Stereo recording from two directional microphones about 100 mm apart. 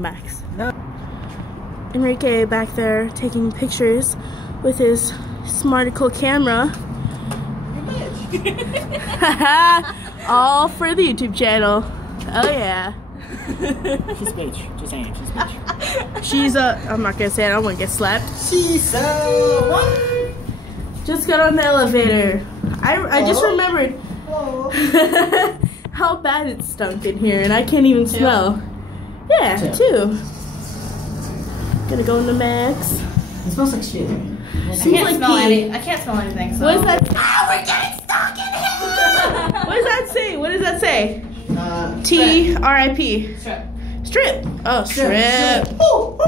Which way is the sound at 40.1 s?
30° left (ahead or behind).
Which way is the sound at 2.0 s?
40° left (ahead or behind).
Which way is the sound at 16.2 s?
30° left (ahead or behind).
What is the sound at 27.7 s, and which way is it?
Speech, 65° left (ahead or behind).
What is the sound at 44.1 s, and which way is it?
A woman's voice, 40° left (ahead or behind).